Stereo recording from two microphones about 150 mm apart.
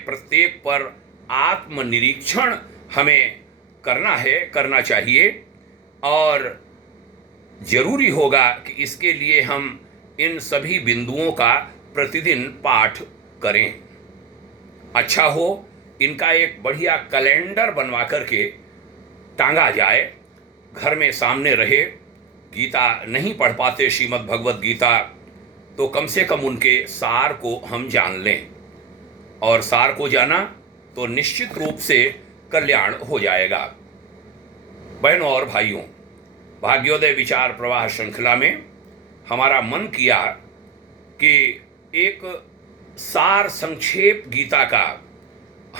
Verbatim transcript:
प्रत्येक पर आत्मनिरीक्षण हमें करना है, करना चाहिए और जरूरी होगा कि इसके लिए हम इन सभी बिंदुओं का प्रतिदिन पाठ करें। अच्छा हो इनका एक बढ़िया कैलेंडर बनवा करके टांगा जाए, घर में सामने रहे। गीता नहीं पढ़ पाते श्रीमद् भगवत गीता, तो कम से कम उनके सार को हम जान लें, और सार को जाना तो निश्चित रूप से कल्याण हो जाएगा। बहनों और भाइयों, भाग्योदय विचार प्रवाह श्रृंखला में हमारा मन किया कि एक सार संक्षेप गीता का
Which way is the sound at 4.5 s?
15° left (ahead or behind).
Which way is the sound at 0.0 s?
15° left (ahead or behind).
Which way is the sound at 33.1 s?
15° left (ahead or behind).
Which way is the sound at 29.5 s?
15° left (ahead or behind).